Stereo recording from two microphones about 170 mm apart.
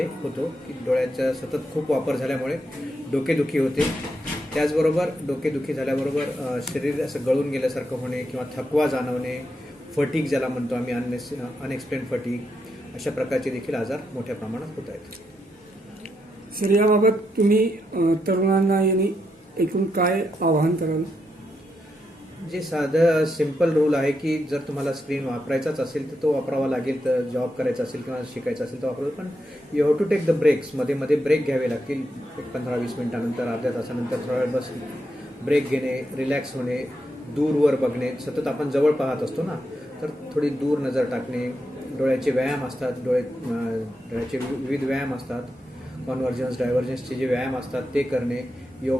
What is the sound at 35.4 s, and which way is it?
A man's voice, 5° right (ahead or behind).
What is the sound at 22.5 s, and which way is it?
Speech, centre (ahead or behind).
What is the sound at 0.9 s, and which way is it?
A man's voice, centre (ahead or behind).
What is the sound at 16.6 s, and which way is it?
Speech, 55° right (ahead or behind).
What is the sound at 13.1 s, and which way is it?
A man's voice, centre (ahead or behind).